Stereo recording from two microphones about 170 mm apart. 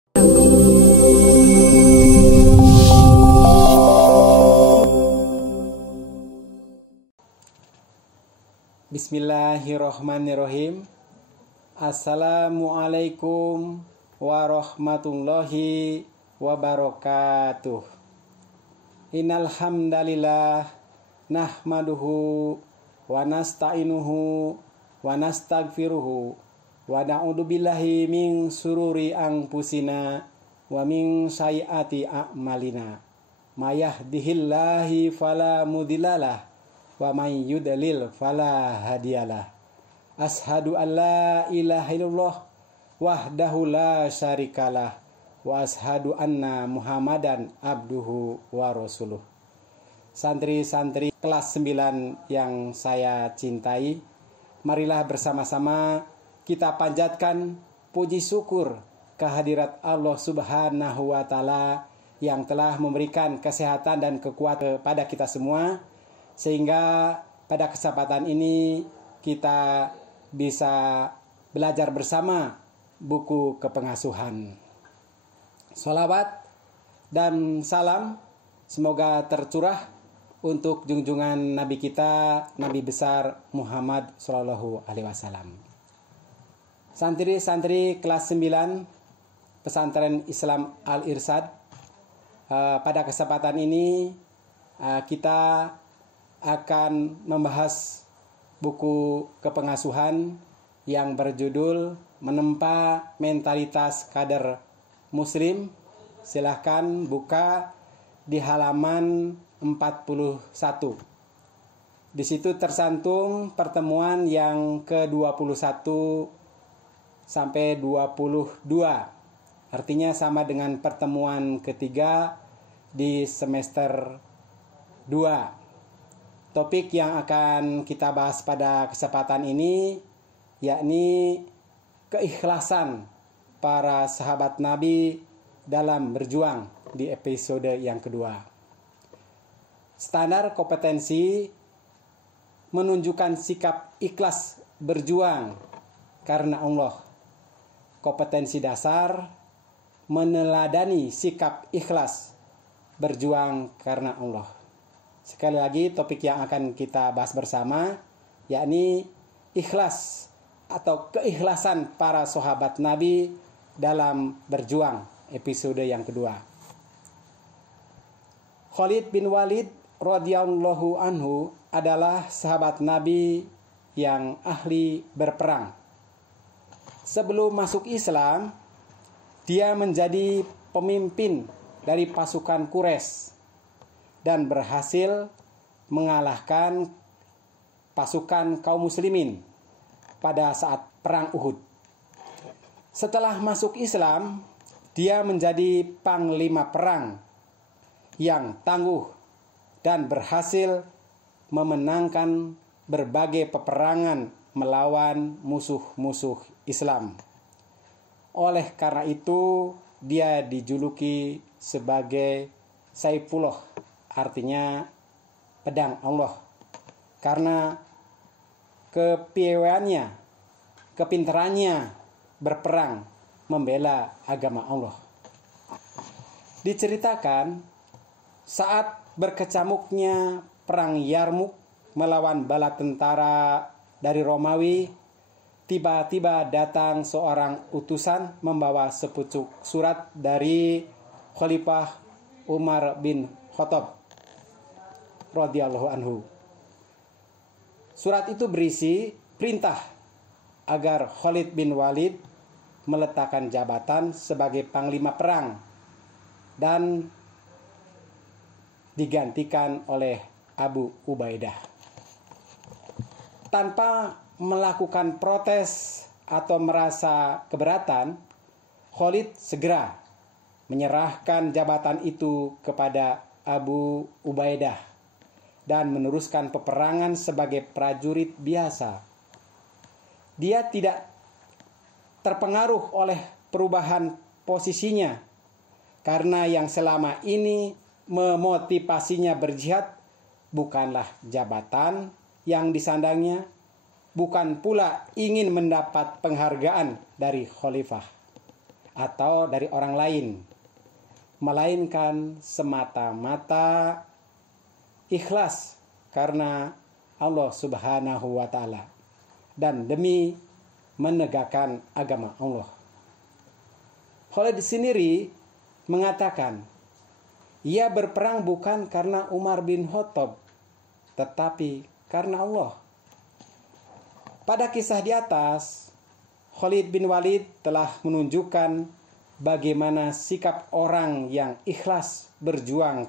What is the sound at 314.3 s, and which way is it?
Speech, 50° right (ahead or behind).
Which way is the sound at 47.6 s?
55° right (ahead or behind).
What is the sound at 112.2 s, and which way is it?
Speech, 55° right (ahead or behind).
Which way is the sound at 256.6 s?
55° right (ahead or behind).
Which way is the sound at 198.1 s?
60° right (ahead or behind).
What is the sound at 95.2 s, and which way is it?
Speech, 55° right (ahead or behind).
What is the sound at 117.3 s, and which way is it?
Speech, 55° right (ahead or behind).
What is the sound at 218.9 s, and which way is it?
Speech, 55° right (ahead or behind).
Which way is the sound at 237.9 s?
50° right (ahead or behind).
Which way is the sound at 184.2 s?
55° right (ahead or behind).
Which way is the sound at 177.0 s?
55° right (ahead or behind).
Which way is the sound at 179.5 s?
55° right (ahead or behind).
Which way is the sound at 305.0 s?
55° right (ahead or behind).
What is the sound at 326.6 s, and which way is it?
Speech, 55° right (ahead or behind).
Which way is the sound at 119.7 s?
55° right (ahead or behind).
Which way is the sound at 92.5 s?
55° right (ahead or behind).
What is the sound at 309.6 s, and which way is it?
Speech, 55° right (ahead or behind).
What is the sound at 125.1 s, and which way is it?
Speech, 55° right (ahead or behind).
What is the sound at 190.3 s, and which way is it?
Speech, 55° right (ahead or behind).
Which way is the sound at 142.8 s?
55° right (ahead or behind).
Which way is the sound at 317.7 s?
55° right (ahead or behind).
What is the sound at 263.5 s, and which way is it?
Speech, 55° right (ahead or behind).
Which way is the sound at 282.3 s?
50° right (ahead or behind).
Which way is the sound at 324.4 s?
55° right (ahead or behind).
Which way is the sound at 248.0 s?
50° right (ahead or behind).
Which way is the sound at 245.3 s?
50° right (ahead or behind).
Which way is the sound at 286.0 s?
55° right (ahead or behind).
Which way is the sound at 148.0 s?
50° right (ahead or behind).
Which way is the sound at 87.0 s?
55° right (ahead or behind).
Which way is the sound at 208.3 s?
55° right (ahead or behind).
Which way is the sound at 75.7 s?
55° right (ahead or behind).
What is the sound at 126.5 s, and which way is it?
Speech, 55° right (ahead or behind).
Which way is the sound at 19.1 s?
55° right (ahead or behind).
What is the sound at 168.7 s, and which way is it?
Speech, 55° right (ahead or behind).